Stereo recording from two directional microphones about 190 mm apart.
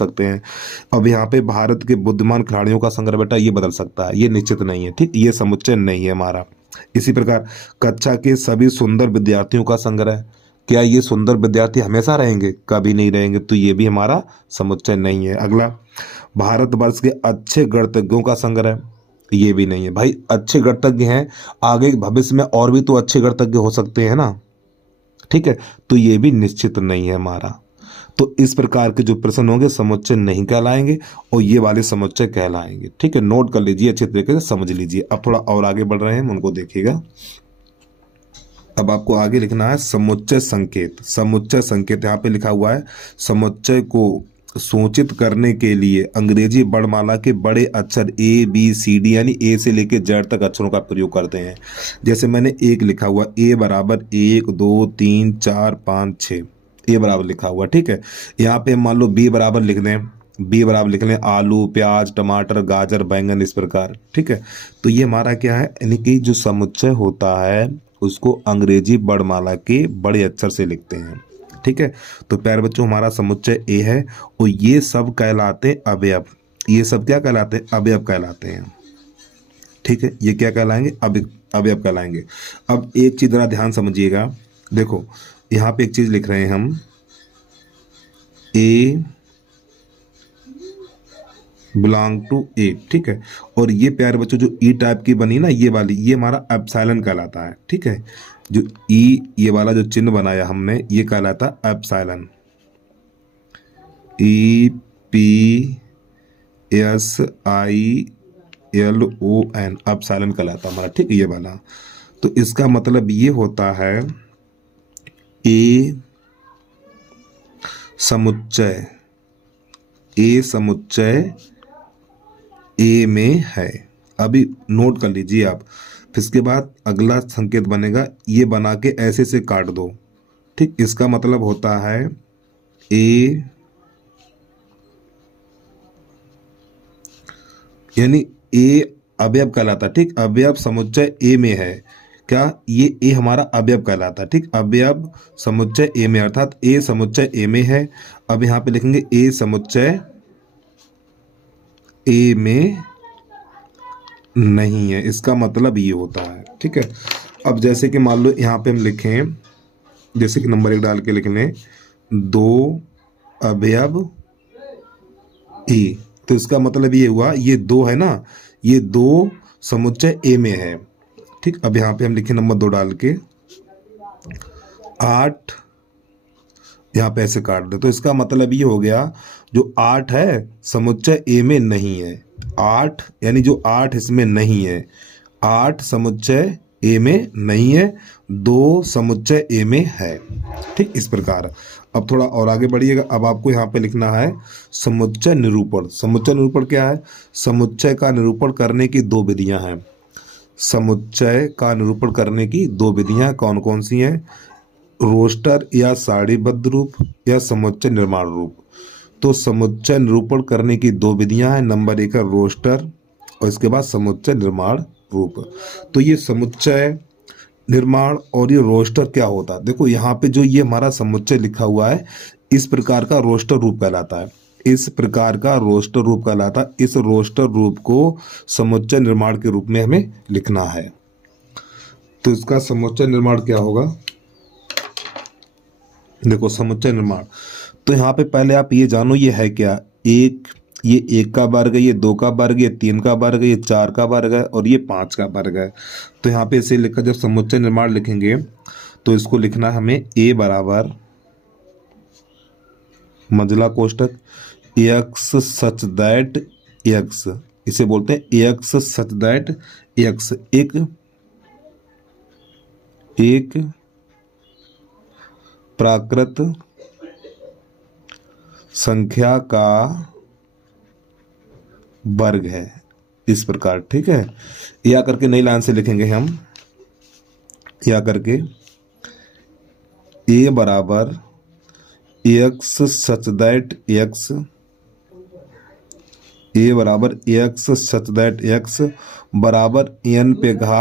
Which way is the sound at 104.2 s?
55° right (ahead or behind).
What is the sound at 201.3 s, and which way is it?
Speech, 50° right (ahead or behind).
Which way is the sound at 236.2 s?
50° right (ahead or behind).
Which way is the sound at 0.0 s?
40° right (ahead or behind).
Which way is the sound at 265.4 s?
45° right (ahead or behind).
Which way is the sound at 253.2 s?
45° right (ahead or behind).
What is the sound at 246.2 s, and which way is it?
Speech, 50° right (ahead or behind).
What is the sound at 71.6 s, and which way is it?
Speech, 55° right (ahead or behind).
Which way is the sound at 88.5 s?
60° right (ahead or behind).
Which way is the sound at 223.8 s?
40° right (ahead or behind).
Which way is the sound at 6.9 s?
55° right (ahead or behind).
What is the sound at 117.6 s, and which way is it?
Speech, 60° right (ahead or behind).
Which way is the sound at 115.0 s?
60° right (ahead or behind).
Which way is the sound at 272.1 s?
40° right (ahead or behind).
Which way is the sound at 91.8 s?
60° right (ahead or behind).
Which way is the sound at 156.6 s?
50° right (ahead or behind).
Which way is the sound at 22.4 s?
25° right (ahead or behind).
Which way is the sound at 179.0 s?
45° right (ahead or behind).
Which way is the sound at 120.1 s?
60° right (ahead or behind).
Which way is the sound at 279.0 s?
45° right (ahead or behind).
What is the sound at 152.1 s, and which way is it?
Speech, 55° right (ahead or behind).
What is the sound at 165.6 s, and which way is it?
Speech, 55° right (ahead or behind).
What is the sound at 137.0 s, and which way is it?
Whispering, 60° right (ahead or behind).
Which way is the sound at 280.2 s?
45° right (ahead or behind).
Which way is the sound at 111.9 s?
55° right (ahead or behind).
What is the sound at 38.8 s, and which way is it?
Speech, 50° right (ahead or behind).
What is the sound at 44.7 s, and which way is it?
Speech, 55° right (ahead or behind).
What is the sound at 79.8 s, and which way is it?
Speech, 60° right (ahead or behind).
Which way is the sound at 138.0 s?
55° right (ahead or behind).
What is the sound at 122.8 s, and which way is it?
Speech, 55° right (ahead or behind).